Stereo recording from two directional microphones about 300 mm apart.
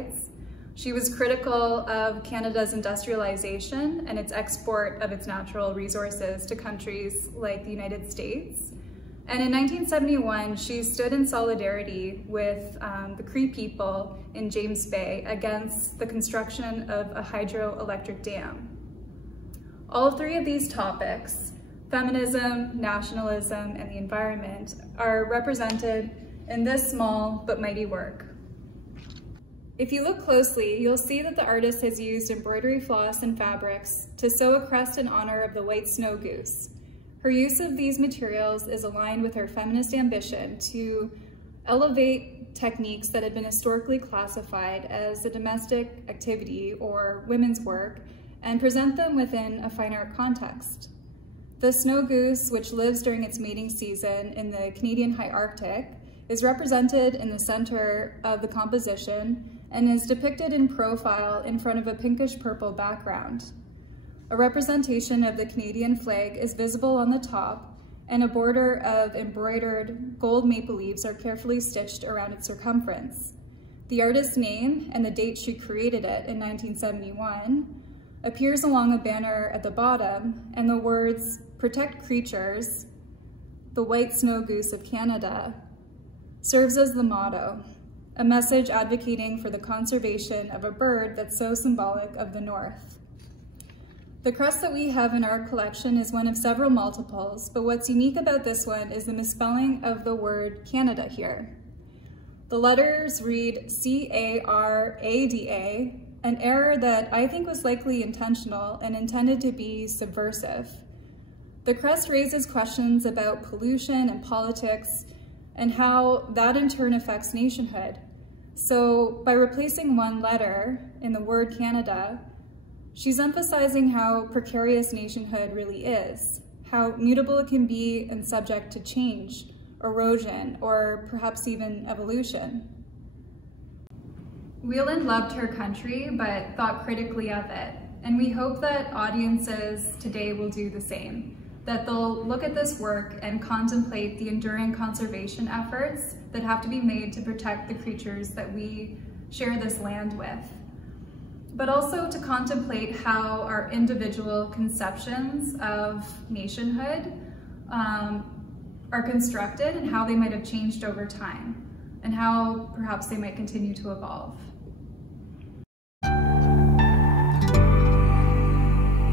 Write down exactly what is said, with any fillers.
She was critical of Canada's industrialization and its export of its natural resources to countries like the United States. And in nineteen seventy-one, she stood in solidarity with um, the Cree people in James Bay against the construction of a hydroelectric dam. All three of these topics, feminism, nationalism, and the environment, are represented in this small but mighty work. If you look closely, you'll see that the artist has used embroidery floss and fabrics to sew a crest in honor of the white snow goose. Her use of these materials is aligned with her feminist ambition to elevate techniques that had been historically classified as a domestic activity or women's work and present them within a fine art context. The snow goose, which lives during its mating season in the Canadian High Arctic, is represented in the center of the composition and is depicted in profile in front of a pinkish-purple background. A representation of the Canadian flag is visible on the top, and a border of embroidered gold maple leaves are carefully stitched around its circumference. The artist's name and the date she created it in nineteen seventy-one appears along a banner at the bottom, and the words "Protect Creatures, the White Snow Goose of Canada" serves as the motto, a message advocating for the conservation of a bird that's so symbolic of the North. The crest that we have in our collection is one of several multiples, but what's unique about this one is the misspelling of the word Canada here. The letters read C A R A D A, an error that I think was likely intentional and intended to be subversive. The crest raises questions about pollution and politics and how that in turn affects nationhood. So by replacing one letter in the word Canada, she's emphasizing how precarious nationhood really is, how mutable it can be and subject to change, erosion, or perhaps even evolution. Whelan loved her country, but thought critically of it, and we hope that audiences today will do the same, that they'll look at this work and contemplate the enduring conservation efforts that have to be made to protect the creatures that we share this land with, but also to contemplate how our individual conceptions of nationhood um, are constructed and how they might have changed over time, and how perhaps they might continue to evolve.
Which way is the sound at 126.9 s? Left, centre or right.
Centre.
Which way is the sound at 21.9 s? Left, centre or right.
Centre.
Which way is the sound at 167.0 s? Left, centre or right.
Centre.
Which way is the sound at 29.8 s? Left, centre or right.
Right.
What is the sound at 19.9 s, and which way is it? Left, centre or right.
A woman's voice, centre.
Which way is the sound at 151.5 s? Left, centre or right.
Centre.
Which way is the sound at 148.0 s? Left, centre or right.
Centre.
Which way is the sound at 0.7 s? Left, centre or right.
Centre.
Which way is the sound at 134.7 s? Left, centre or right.
Centre.